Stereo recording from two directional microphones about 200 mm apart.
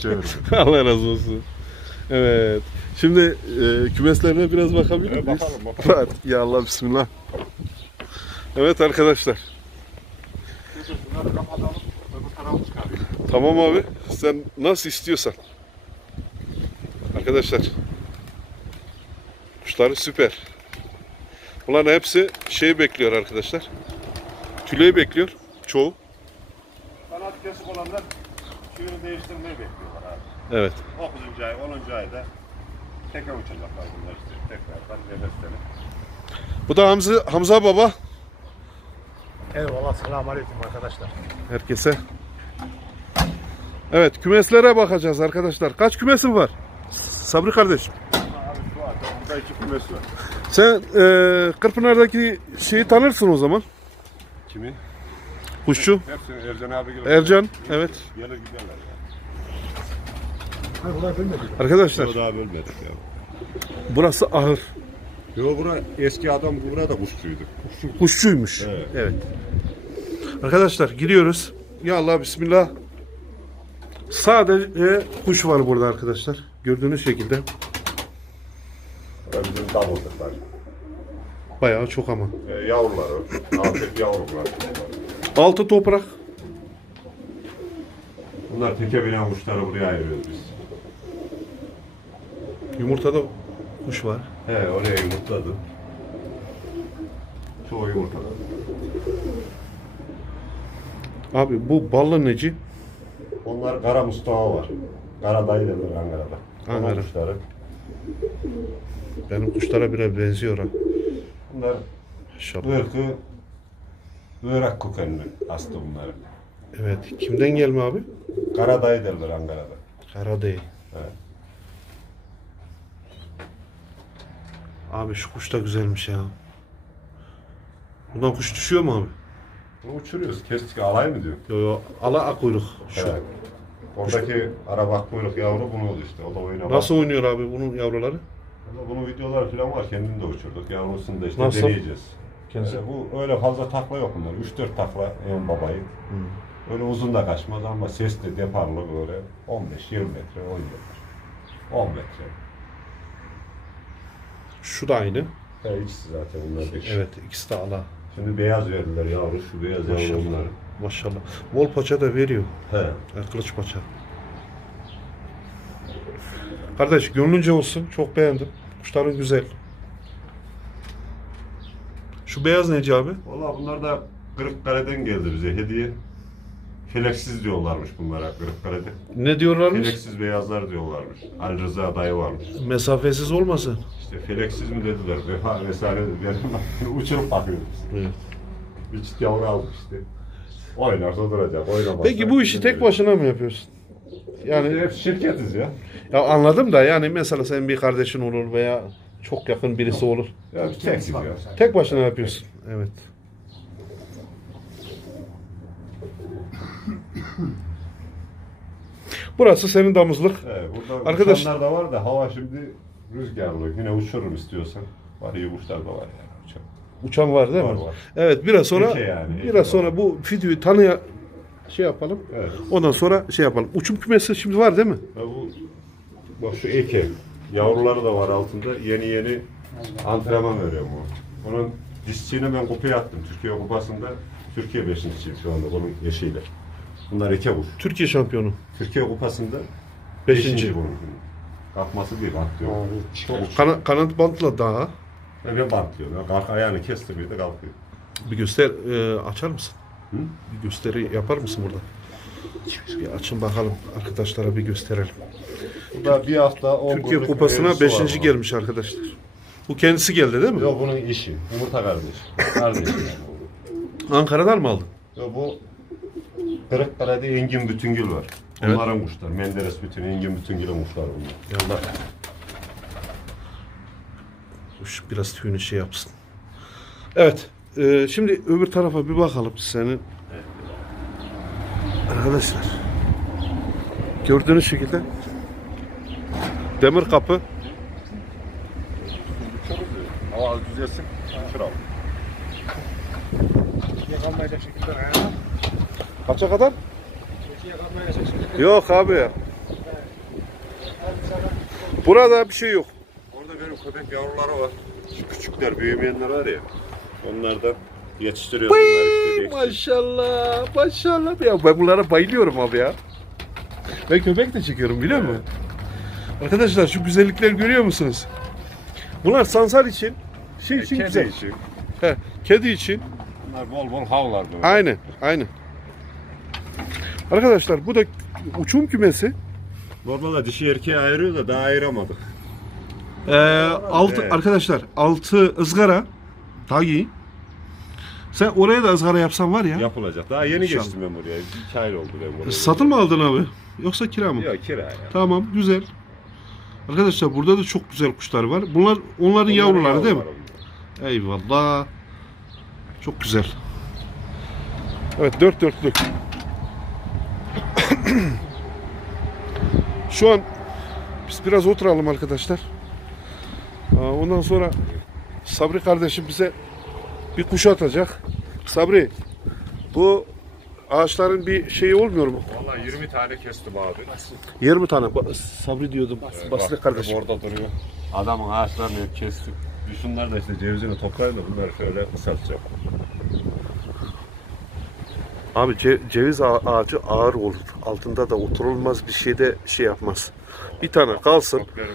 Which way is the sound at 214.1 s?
30° left (ahead or behind).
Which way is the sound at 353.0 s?
Centre (ahead or behind).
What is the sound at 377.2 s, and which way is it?
Speech, 60° right (ahead or behind).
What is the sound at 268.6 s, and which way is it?
Speech, 5° right (ahead or behind).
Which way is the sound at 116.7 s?
Centre (ahead or behind).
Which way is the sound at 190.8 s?
25° left (ahead or behind).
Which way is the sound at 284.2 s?
20° right (ahead or behind).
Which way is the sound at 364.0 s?
10° right (ahead or behind).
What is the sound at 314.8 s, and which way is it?
Speech, 5° right (ahead or behind).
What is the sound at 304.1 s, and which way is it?
Speech, 55° right (ahead or behind).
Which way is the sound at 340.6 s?
Centre (ahead or behind).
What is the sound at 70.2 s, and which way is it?
Speech, centre (ahead or behind).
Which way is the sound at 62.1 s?
40° right (ahead or behind).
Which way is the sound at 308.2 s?
30° right (ahead or behind).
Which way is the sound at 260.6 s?
25° left (ahead or behind).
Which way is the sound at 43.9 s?
5° right (ahead or behind).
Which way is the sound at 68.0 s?
15° right (ahead or behind).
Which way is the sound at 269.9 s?
20° left (ahead or behind).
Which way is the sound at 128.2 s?
5° right (ahead or behind).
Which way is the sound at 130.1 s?
25° left (ahead or behind).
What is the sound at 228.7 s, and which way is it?
Speech, 45° left (ahead or behind).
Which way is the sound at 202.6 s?
5° right (ahead or behind).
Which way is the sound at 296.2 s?
20° right (ahead or behind).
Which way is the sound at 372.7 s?
55° right (ahead or behind).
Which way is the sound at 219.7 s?
10° left (ahead or behind).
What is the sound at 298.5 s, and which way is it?
Speech, 15° right (ahead or behind).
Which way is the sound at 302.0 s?
10° right (ahead or behind).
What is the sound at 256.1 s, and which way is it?
Speech, 20° left (ahead or behind).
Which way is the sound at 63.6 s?
15° right (ahead or behind).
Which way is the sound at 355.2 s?
5° right (ahead or behind).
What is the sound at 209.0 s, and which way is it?
A man's voice, centre (ahead or behind).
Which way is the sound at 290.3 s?
15° right (ahead or behind).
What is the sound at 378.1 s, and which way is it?
Speech, 25° right (ahead or behind).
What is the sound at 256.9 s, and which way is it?
Speech, 15° right (ahead or behind).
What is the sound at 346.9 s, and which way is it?
Speech, centre (ahead or behind).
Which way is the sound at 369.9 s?
15° right (ahead or behind).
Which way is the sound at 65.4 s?
50° right (ahead or behind).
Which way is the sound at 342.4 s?
Centre (ahead or behind).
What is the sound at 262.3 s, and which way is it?
Speech, 15° right (ahead or behind).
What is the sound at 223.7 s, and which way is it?
A man's voice, 5° left (ahead or behind).